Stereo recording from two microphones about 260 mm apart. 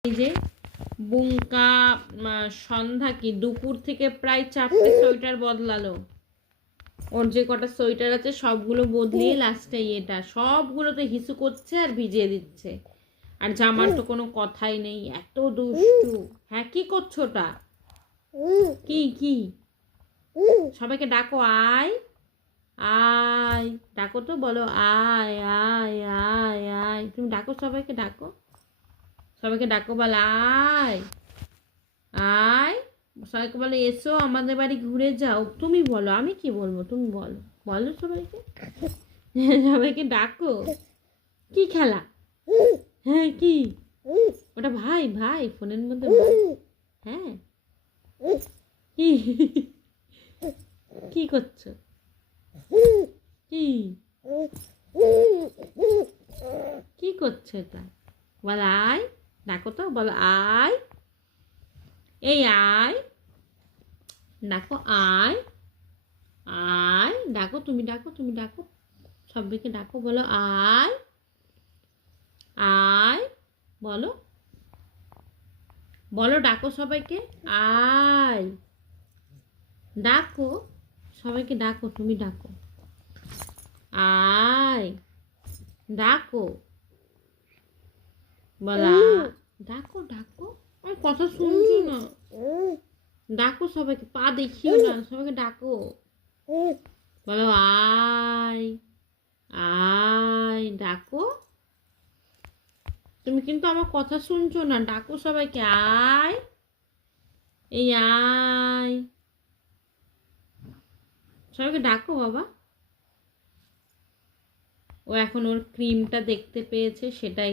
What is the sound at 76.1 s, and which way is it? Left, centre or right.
A child's voice, centre.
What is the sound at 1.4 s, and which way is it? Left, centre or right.
A woman's voice, right.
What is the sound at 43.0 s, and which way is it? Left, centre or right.
Speech, centre.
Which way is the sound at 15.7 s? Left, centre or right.
Centre.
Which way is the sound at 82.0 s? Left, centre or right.
Centre.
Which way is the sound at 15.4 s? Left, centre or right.
Right.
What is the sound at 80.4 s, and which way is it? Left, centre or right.
Speech, right.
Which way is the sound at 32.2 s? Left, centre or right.
Centre.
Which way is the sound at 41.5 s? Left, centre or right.
Centre.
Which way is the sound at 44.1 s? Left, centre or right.
Right.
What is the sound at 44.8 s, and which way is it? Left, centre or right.
Speech, centre.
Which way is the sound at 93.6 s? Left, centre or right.
Centre.